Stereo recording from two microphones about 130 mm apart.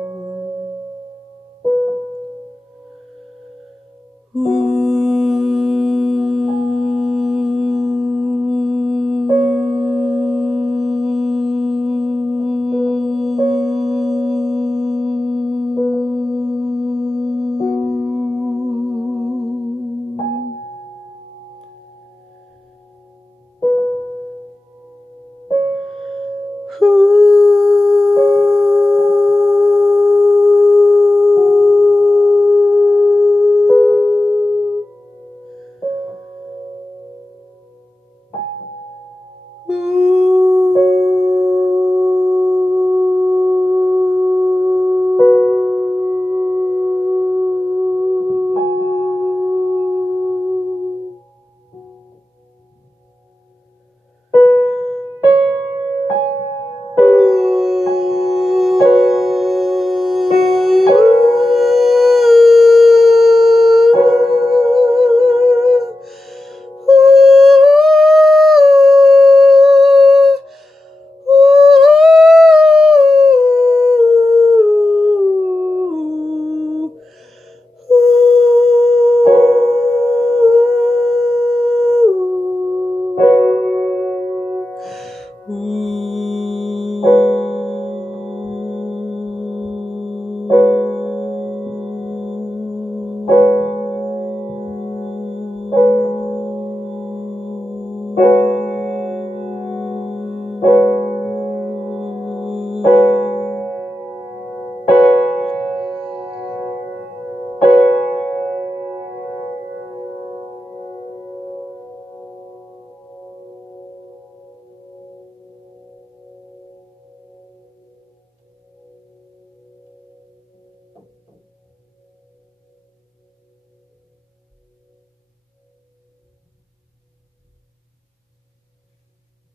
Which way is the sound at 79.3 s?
Centre (ahead or behind).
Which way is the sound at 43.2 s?
5° right (ahead or behind).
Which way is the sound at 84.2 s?
20° right (ahead or behind).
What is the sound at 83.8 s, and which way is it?
Music, centre (ahead or behind).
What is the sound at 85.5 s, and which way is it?
Music, centre (ahead or behind).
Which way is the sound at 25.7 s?
Centre (ahead or behind).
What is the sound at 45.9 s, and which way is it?
Singing bowl, 15° right (ahead or behind).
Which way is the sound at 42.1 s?
5° right (ahead or behind).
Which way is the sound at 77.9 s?
Centre (ahead or behind).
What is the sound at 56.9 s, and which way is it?
Music, 5° right (ahead or behind).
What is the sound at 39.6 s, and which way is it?
Music, 5° right (ahead or behind).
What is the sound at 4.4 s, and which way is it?
Music, centre (ahead or behind).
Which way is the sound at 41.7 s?
5° right (ahead or behind).